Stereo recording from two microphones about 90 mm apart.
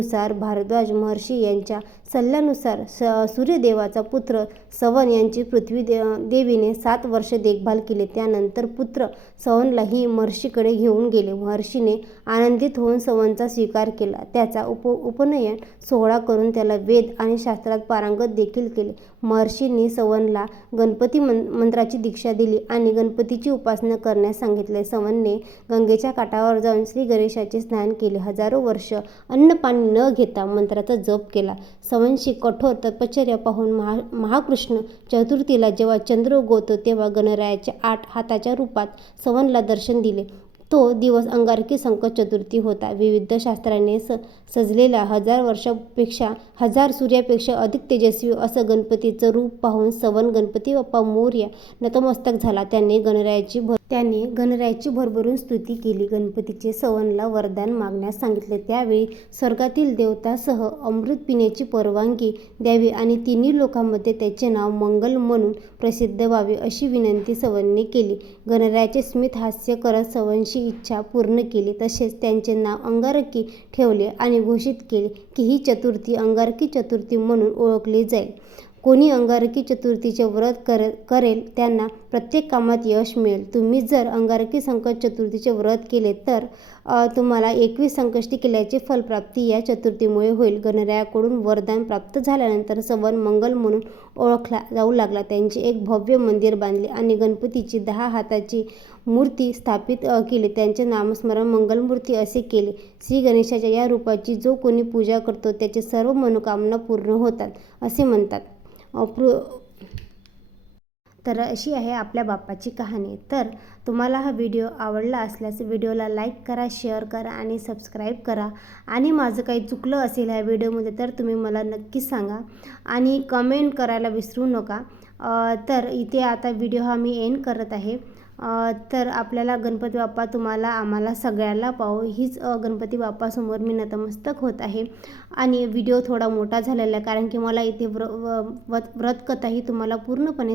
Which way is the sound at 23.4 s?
30° right (ahead or behind).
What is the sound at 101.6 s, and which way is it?
A woman's voice, 50° right (ahead or behind).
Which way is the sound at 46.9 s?
55° right (ahead or behind).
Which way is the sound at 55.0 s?
30° right (ahead or behind).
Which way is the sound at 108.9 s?
90° right.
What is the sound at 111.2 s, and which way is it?
A woman's voice, 45° right (ahead or behind).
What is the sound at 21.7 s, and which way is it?
A woman's voice, 30° right (ahead or behind).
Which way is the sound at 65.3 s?
35° right (ahead or behind).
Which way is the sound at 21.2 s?
15° right (ahead or behind).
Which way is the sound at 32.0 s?
50° right (ahead or behind).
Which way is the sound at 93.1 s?
35° right (ahead or behind).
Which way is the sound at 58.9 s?
60° right (ahead or behind).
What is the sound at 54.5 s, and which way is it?
A woman's voice, 55° right (ahead or behind).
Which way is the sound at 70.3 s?
50° right (ahead or behind).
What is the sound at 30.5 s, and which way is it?
A woman's voice, 60° right (ahead or behind).